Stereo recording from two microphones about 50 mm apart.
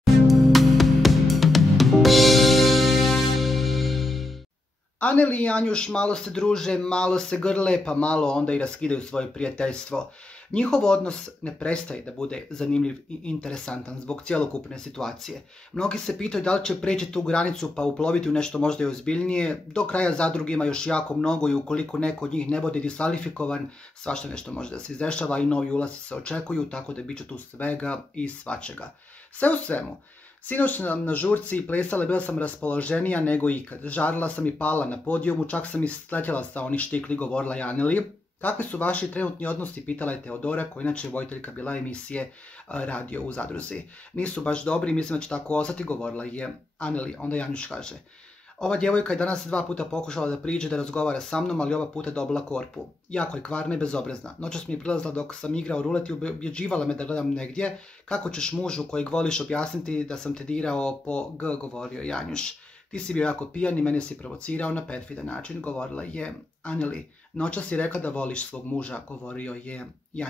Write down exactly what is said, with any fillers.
Anel i Janjuš malo se druže, malo se grle, pa malo onda i raskidaju svoje prijateljstvo. Njihov odnos ne prestaje da bude zanimljiv i interesantan zbog cjelokupne situacije. Mnogi se pitaju da li će preći tu granicu pa uploviti u nešto možda i ozbiljnije. Do kraja zadruge ima još jako mnogo i ukoliko neko od njih ne bude diskvalifikovan, svašta nešto može da se izdešava i novi ulasci se očekuju, tako da bit će tu svega i svačega. Sve u svemu. Sinoć sam na žurci plesala, bila sam raspoloženija nego ikad. Žarila sam i pala na podijumu, čak sam i sletjela sa onih štikli, govorila je Aneli. Kakvi su vaši trenutni odnosi, pitala je Teodora, koja inače je voditeljka bila emisije Radio u zadruzi. Nisu baš dobri, mislim da će tako ostati, govorila je Aneli. Onda Janjuš kaže: ova djevojka je danas dva puta pokušala da priđe, da razgovara sa mnom, ali ova puta je dobila korpu. Jako je kvarna i bezobrazna. Noćas mi je prilazila dok sam igrao rulet i ubjeđivala me da gledam negdje. Kako ćeš mužu kojeg voliš objasniti da sam te dirao po G, govorio Janjuš. Ti si bio jako pijan i mene si provocirao na perfidan način, govorila je Aneli. Noćas si rekla da voliš svog muža, govorio je Janjuš.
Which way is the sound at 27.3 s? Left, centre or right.
Left.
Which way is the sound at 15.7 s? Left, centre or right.
Centre.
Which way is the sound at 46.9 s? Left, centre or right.
Left.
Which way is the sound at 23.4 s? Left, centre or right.
Centre.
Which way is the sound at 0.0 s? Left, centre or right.
Centre.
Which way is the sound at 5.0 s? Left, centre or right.
Left.